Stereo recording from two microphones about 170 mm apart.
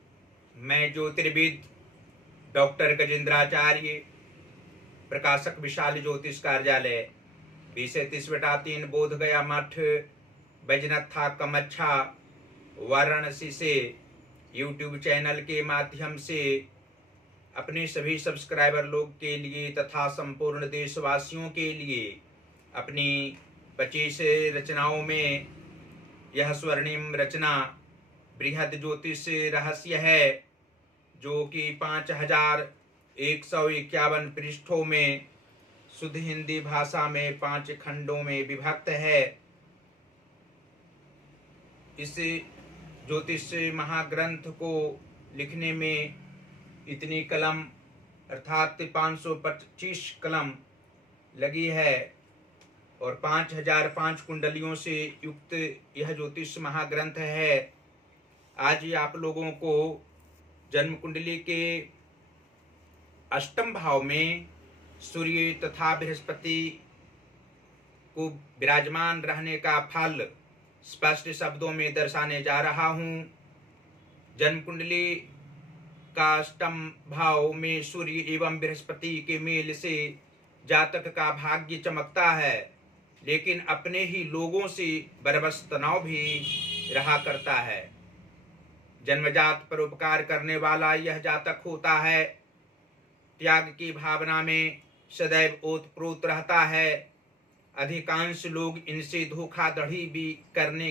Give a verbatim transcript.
मैं ज्योतिर्विद डॉक्टर गजेंद्राचार्य, प्रकाशक विशाल ज्योतिष कार्यालय, बीस तीस बटा तीन बोध गया मठ, बैजनाथा कमच्छा, वाराणसी से यूट्यूब चैनल के माध्यम से अपने सभी सब्सक्राइबर लोग के लिए तथा संपूर्ण देशवासियों के लिए अपनी पच्चीस रचनाओं में यह स्वर्णिम रचना बृहद ज्योतिष रहस्य है, जो कि पाँच हजार एक सौ इक्यावन पृष्ठों में शुद्ध हिंदी भाषा में पांच खंडों में विभक्त है। इस ज्योतिष महाग्रंथ को लिखने में इतनी कलम अर्थात पाँच सौ पच्चीस कलम लगी है और पाँच हजार पाँच कुंडलियों से युक्त यह ज्योतिष महाग्रंथ है। आज ही आप लोगों को जन्म कुंडली के अष्टम भाव में सूर्य तथा बृहस्पति को विराजमान रहने का फल स्पष्ट शब्दों में दर्शाने जा रहा हूँ। जन्म कुंडली का अष्टम भाव में सूर्य एवं बृहस्पति के मेल से जातक का भाग्य चमकता है, लेकिन अपने ही लोगों से बरबस तनाव भी रहा करता है। जन्मजात परोपकार करने वाला यह जातक होता है। त्याग की भावना में सदैव ओतप्रोत रहता है। अधिकांश लोग इनसे धोखाधड़ी भी करने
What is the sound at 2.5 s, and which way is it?
Speech, 5° right (ahead or behind).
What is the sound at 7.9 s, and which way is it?
Speech, 5° right (ahead or behind).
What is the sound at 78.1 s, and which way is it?
A man's voice, 5° left (ahead or behind).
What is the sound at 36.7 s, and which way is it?
Speech, 15° right (ahead or behind).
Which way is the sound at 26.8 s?
5° right (ahead or behind).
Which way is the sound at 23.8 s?
5° right (ahead or behind).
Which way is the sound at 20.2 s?
5° right (ahead or behind).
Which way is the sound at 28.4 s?
5° right (ahead or behind).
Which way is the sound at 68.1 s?
5° left (ahead or behind).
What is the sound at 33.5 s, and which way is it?
Speech, 5° right (ahead or behind).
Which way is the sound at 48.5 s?
20° right (ahead or behind).